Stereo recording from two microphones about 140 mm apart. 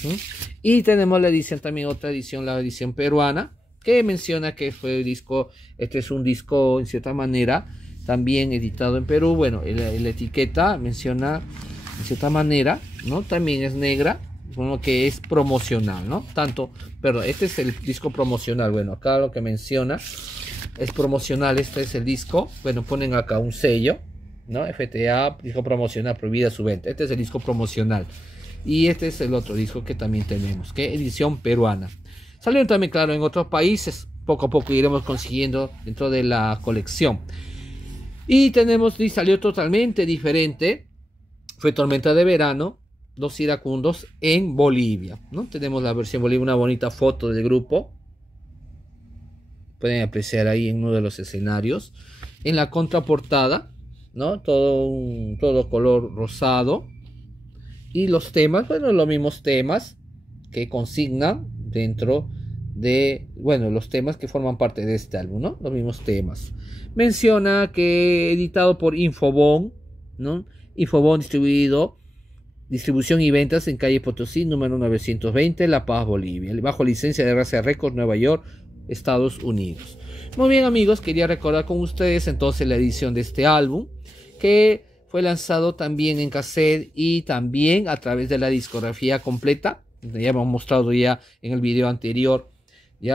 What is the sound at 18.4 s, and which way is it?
Speech, 35° left (ahead or behind).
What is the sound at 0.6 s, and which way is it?
Speech, 10° left (ahead or behind).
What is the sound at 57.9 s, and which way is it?
Speech, 10° right (ahead or behind).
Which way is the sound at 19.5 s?
5° right (ahead or behind).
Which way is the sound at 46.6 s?
Centre (ahead or behind).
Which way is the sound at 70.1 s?
Centre (ahead or behind).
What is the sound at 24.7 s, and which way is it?
Speech, 5° right (ahead or behind).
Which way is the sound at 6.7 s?
Centre (ahead or behind).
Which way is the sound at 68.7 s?
10° right (ahead or behind).